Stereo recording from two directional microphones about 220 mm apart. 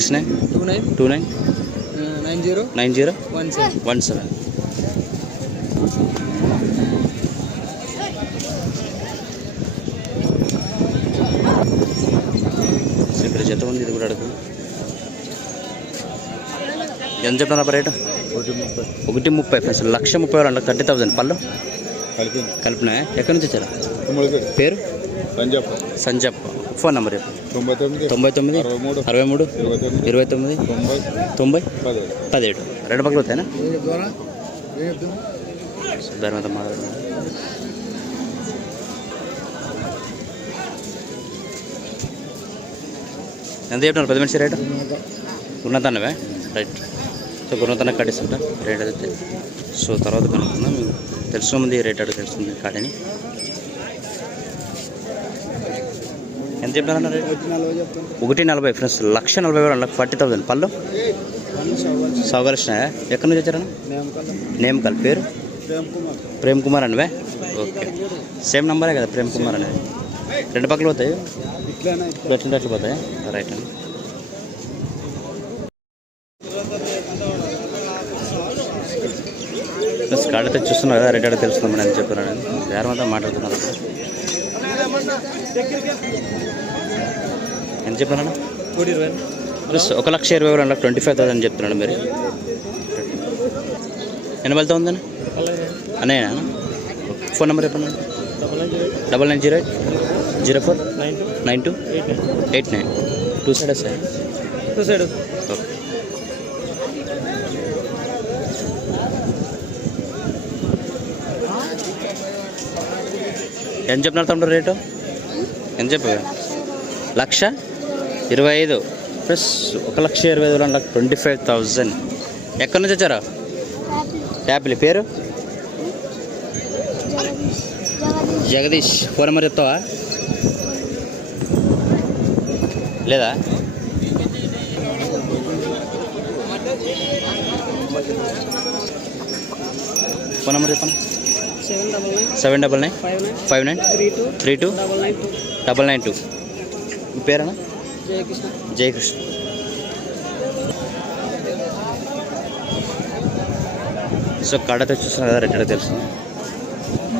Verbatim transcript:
nine two nine two nine uh, nine zero nine zero one seven one seven. ఇక్కడ జత ఉంది, ఇది కూడా అడుగు. ఎంత చెప్తున్నా రేటు? ఒకటి ముప్పై అసలు లక్ష ముప్పై వేలు అంట. థర్టీ థౌసండ్ పళ్ళు కలిపినా. ఎక్కడి నుంచి వచ్చారా? పేరు సంజప్ప. సంజప్ప. ఫోన్ నెంబర్ చెప్పండి. తొంభై తొమ్మిది తొంభై తొమ్మిది అరవై మూడు ఇరవై తొమ్మిది తొంభై పదిహేడు. రెండు పక్కలు అవుతాయినా? దాని మీద మాట్లాడు. ఎంత చెప్తున్నారు పది మనిషి రేటు? ఉన్నతన్నవే రైట్. సో గుణతన కట్టిస్తుంటా రేట్ అయితే. సో తర్వాత కనుక్కుందాం. మీకు తెలిసిన మంది రేట్ అడుగు తెలుస్తుంది కాడని. ఎంత చెప్తారన్న రేట్? ఒకటి నలభై ఫ్రెండ్స్. లక్ష నలభై వేలు లక్ష ఫార్టీ థౌసండ్. పళ్ళు సౌకర్య. ఎక్కడి నుంచి వచ్చారన్న? నేమకల్. పేరు ప్రేమ్ కుమార్ అనివే. ఓకే, సేమ్ నెంబరే కదా ప్రేమ్ కుమార్ అనేది. రెండు పక్కలు పోతాయి, అట్లా అట్లా పోతాయి. రైట్ అండి. ప్లస్ కార్డ్ అయితే చూస్తున్నారు కదా, రేట్ అయితే తెలుస్తుందని అని చెప్పాను. వేరే మాత్రం మాట్లాడుతున్నారు. ఎంత చెప్పాను? ప్లస్ ఒక లక్ష ఇరవై వేలు ట్వంటీ ఫైవ్ థౌసండ్ చెప్తున్నాడు. మీరు ఎన్ని వెళ్తా ఉందని అన్నయ్య? ఫోన్ నెంబర్ చెప్పండి. Double nine zero eight zero four nine two eight nine. Two side sir? Two side. Okay. ఎంత చెప్పినారు తమ్ముడు రేటు? ఎంత చెప్పా? లక్ష ఇరవై ఐదు ప్లస్ ఒక లక్ష ఇరవై ఐదు వేల ట్వంటీ ఫైవ్ థౌజండ్. ఎక్కడి నుంచి వచ్చారా? యాపిల్. పేరు జగదీష్. ఫోన్ నెంబర్ చెప్తావా? లేదా? ఫోన్ నెంబర్ చెప్పండి. Seven double nine five nine three two double nine two. మీ పేరేనా? జయకృష్ణ. సో కార్డ్ అయితే చూస్తున్నారు కదా, రేట్ తెలుసు.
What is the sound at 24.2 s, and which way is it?
Speech, 35° left (ahead or behind).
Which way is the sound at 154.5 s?
Centre (ahead or behind).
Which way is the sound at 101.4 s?
10° right (ahead or behind).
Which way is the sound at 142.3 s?
Centre (ahead or behind).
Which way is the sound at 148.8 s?
20° left (ahead or behind).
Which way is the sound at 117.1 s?
5° left (ahead or behind).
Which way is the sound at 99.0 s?
5° right (ahead or behind).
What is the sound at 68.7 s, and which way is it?
Speech, 15° left (ahead or behind).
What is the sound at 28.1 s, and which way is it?
Speech, 40° left (ahead or behind).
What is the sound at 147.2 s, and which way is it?
Speech, 10° left (ahead or behind).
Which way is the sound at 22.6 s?
50° left (ahead or behind).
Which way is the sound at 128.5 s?
40° left (ahead or behind).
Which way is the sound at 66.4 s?
15° left (ahead or behind).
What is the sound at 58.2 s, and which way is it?
Speech, 10° left (ahead or behind).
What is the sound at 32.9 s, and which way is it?
A man's voice, 10° left (ahead or behind).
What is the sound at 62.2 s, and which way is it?
A man's voice, 20° left (ahead or behind).